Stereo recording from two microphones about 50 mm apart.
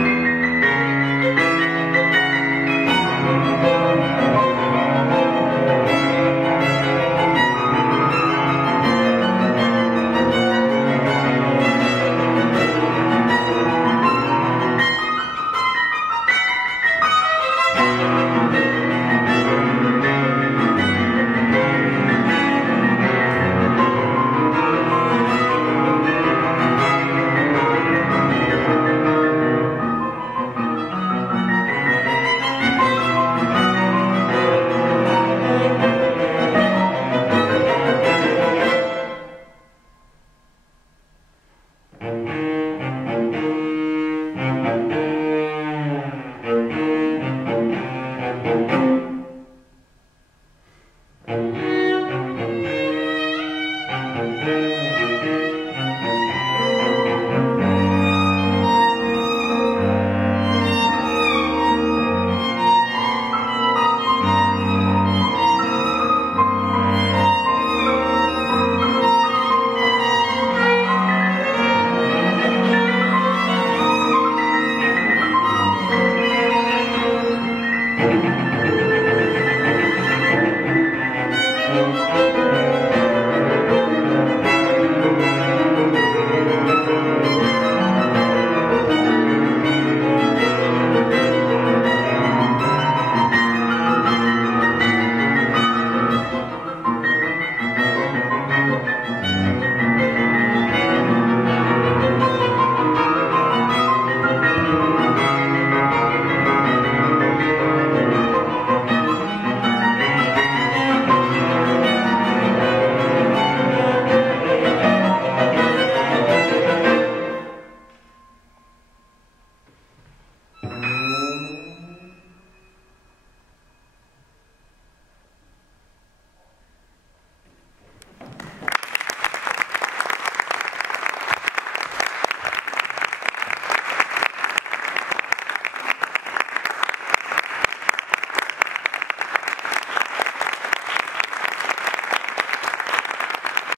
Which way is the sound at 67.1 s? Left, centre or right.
Centre.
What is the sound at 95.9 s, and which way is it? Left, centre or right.
Music, centre.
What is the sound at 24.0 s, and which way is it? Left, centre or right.
Cello, centre.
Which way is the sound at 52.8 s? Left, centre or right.
Centre.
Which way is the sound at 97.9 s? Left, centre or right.
Centre.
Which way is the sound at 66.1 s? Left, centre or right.
Centre.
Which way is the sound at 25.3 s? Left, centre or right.
Centre.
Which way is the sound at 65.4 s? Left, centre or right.
Centre.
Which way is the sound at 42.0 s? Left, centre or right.
Centre.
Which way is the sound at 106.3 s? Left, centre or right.
Centre.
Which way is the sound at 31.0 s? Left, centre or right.
Centre.